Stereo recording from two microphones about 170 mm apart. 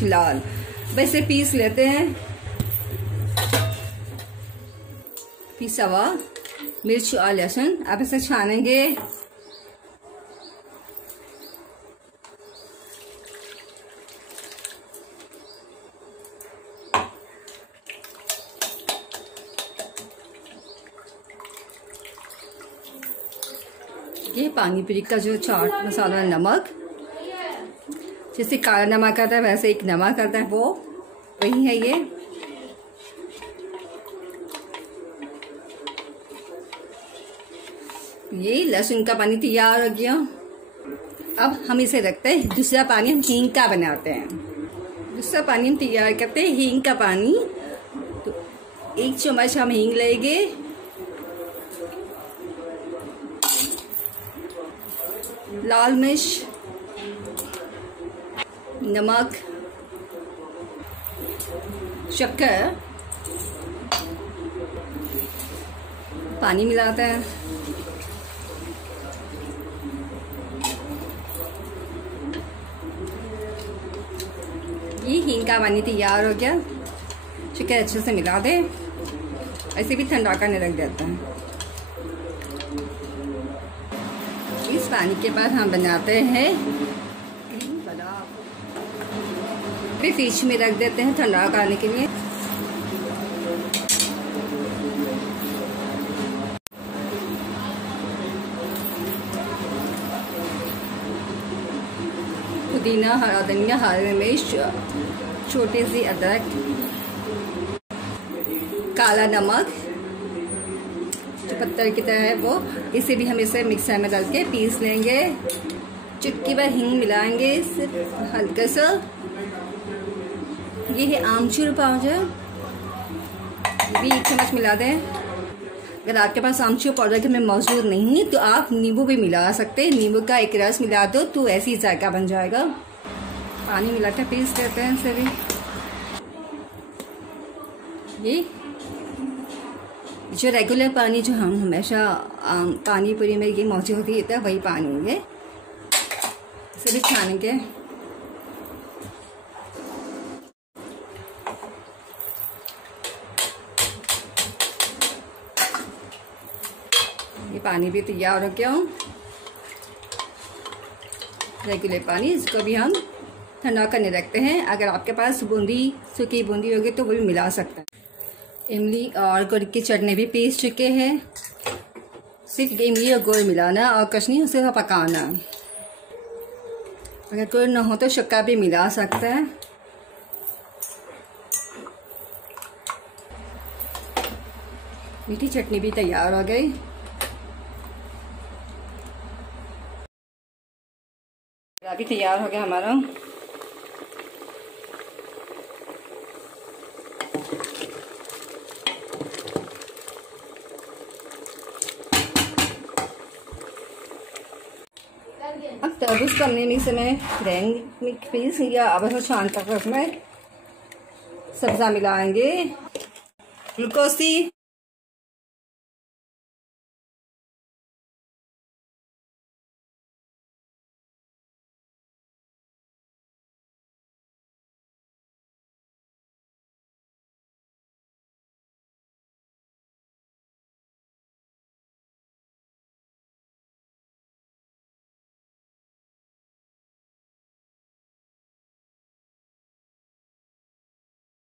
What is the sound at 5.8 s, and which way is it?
A woman's voice, 60° right (ahead or behind).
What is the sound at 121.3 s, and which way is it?
A woman's voice, 60° right (ahead or behind).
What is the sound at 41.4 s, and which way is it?
A woman's voice, 60° right (ahead or behind).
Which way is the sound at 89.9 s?
55° right (ahead or behind).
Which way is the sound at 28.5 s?
70° right (ahead or behind).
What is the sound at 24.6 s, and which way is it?
A woman's voice, 70° right (ahead or behind).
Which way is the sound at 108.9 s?
65° right (ahead or behind).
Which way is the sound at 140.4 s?
60° right (ahead or behind).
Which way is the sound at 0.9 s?
65° right (ahead or behind).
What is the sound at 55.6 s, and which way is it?
A woman's voice, 70° right (ahead or behind).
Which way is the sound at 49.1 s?
70° right (ahead or behind).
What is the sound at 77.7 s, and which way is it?
A woman's voice, 65° right (ahead or behind).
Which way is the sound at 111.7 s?
55° right (ahead or behind).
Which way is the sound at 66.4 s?
70° right (ahead or behind).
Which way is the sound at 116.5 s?
65° right (ahead or behind).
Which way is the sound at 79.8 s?
70° right (ahead or behind).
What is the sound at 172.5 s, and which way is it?
Speech, 70° right (ahead or behind).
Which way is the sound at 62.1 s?
75° right (ahead or behind).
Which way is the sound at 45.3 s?
75° right (ahead or behind).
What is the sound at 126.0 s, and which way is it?
A woman's voice, 65° right (ahead or behind).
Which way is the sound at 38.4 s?
65° right (ahead or behind).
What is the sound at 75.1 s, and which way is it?
A woman's voice, 60° right (ahead or behind).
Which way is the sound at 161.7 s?
75° right (ahead or behind).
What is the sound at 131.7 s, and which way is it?
A woman's voice, 55° right (ahead or behind).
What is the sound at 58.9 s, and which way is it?
A woman's voice, 75° right (ahead or behind).